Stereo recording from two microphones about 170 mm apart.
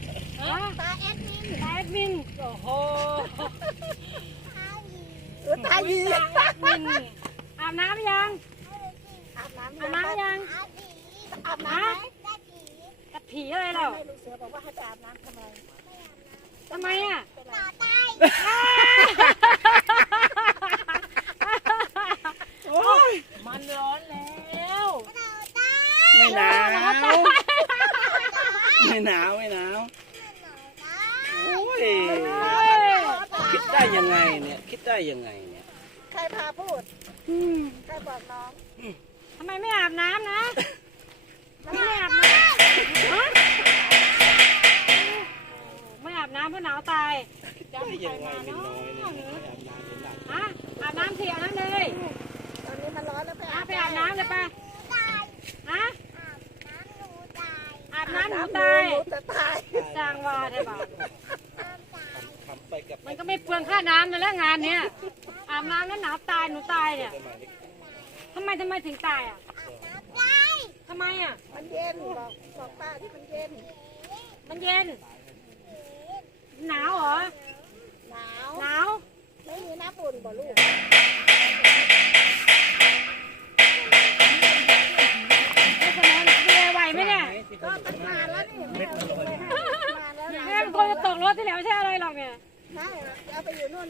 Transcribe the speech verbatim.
ตาแอดมินตาแอดมินโอ้โหตายีตาแอดมินอาบน้ำยังอาบน้ำอาบน้ำยังอาบน้ำกับผีอะไรเราลูกเสือบอกว่าให้ไปอาบน้ำทำไมทำไมอ่ะหนาวตายโอ้ยมันร้อนแล้วไม่หนาวไม่หนาวไม่หนาวโอ้ยคิดได้ยังไงเนี่ยคิดได้ยังไงเนี่ยใครพาพูดใครบอกน้องทำไมไม่อาบน้ำนะทำไมไม่อาบน้ำไม่อาบน้ำเพราะหนาวตายจะไม่ยังไงเป็นน้อยเนี่ยฮะอาบน้ำเสียน้ำเลยตอนนี้มันร้อนแล้วไปอาบไปอาบน้ำเลยไปฮะอาบน้ำหนูตายจางวาได้ป่ะมันก็ไม่เปลืองค่าน้ำนะแล้วงานเนี้ยอาบน้ำแล้วหนาวตายหนูตายเนี่ยทำไมทำไมถึงตายอ่ะทำไมอ่ะมันเย็นบอกบอกป้าที่มันเย็นมันเย็นหนาวเหรอหนาวหนาวไม่มีน้ำอุ่นบ่ลูกไม่สมองเบียร์ไหวไหมเนี่ยก็ตั้งนานแล้วนี่ไม่เอาเลยแม่เป็นคนจะตกรถที่แล้วใช่อะไรหรอกเนี่ยใช่เอาไปอยู่นู่น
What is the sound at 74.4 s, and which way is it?
Speech, 20° right (ahead or behind).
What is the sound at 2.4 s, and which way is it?
Vehicle, 30° right (ahead or behind).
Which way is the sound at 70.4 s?
20° right (ahead or behind).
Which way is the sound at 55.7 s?
5° right (ahead or behind).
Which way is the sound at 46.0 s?
5° right (ahead or behind).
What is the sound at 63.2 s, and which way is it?
Speech, 5° right (ahead or behind).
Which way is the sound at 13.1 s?
5° right (ahead or behind).